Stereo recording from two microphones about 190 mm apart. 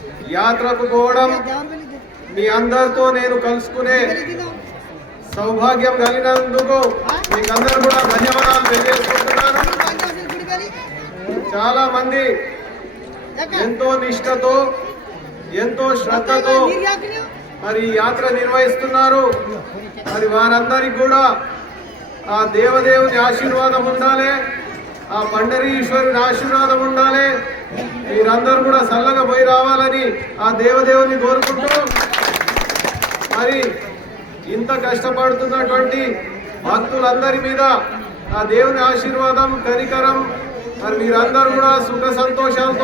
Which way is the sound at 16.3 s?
45° left (ahead or behind).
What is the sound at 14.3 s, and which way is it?
Speech, 5° left (ahead or behind).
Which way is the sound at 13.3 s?
45° left (ahead or behind).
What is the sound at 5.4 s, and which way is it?
Speech, 10° left (ahead or behind).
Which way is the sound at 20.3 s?
5° left (ahead or behind).